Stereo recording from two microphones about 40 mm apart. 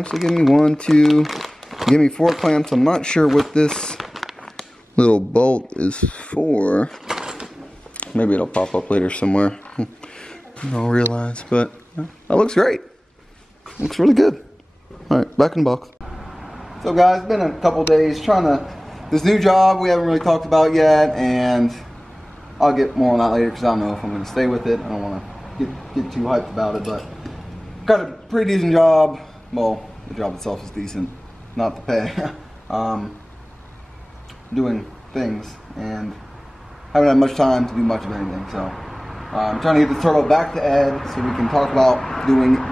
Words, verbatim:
So give me one, two, give me four clamps. I'm not sure what this little bolt is for. Maybe it'll pop up later somewhere. I'll realize, but yeah, that looks great. Looks really good. Alright, back in the box. So guys, it's been a couple days trying to, this new job we haven't really talked about yet, and I'll get more on that later because I don't know if I'm going to stay with it. I don't want to get, get too hyped about it, but got a pretty decent job. Well, the job itself is decent, not the pay. um, doing things, and haven't had much time to do much of anything, so uh, I'm trying to get this turbo back to Ed so we can talk about doing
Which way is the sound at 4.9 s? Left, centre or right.
Left.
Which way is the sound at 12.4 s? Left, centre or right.
Centre.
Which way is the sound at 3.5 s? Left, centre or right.
Centre.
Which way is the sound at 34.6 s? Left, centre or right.
Centre.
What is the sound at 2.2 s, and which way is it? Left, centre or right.
Speech, centre.